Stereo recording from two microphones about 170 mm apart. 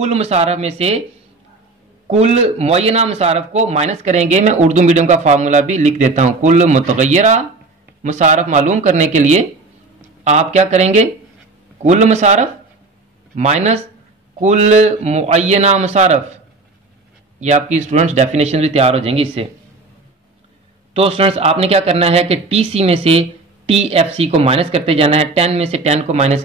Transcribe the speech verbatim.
कुल मुशारफ में से कुल मुअय्यना मुशारफ को माइनस करेंगे। मैं उर्दू मीडियम का फार्मूला भी लिख देता हूँ। कुल मुतगय्यरा मुशारफ मालूम करने के लिए आप क्या करेंगे, कुल मुशारफ माइनस कुल मुअय्यना मुशारफ। ये आपकी स्टूडेंट्स डेफिनेशन भी तैयार हो जाएंगी इससे। तो स्टूडेंट्स आपने क्या करना है कि टी सी में से टी एफ सी को माइनस करते जाना है, टेन में से टेन को माइनस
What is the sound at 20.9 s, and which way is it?
Speech, 35° right (ahead or behind).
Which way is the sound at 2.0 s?
40° right (ahead or behind).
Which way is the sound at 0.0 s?
40° right (ahead or behind).